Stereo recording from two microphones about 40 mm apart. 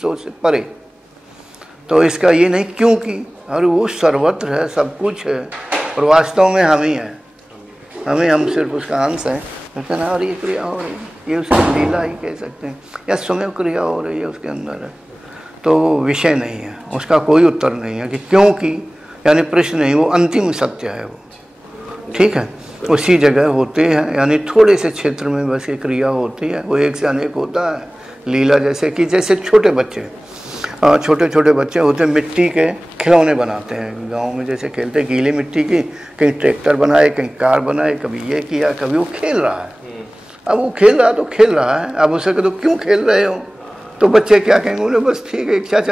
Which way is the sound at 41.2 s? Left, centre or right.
Centre.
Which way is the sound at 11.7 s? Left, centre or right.
Centre.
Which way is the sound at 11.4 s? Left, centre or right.
Right.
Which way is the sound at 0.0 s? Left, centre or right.
Centre.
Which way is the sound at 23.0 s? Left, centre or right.
Centre.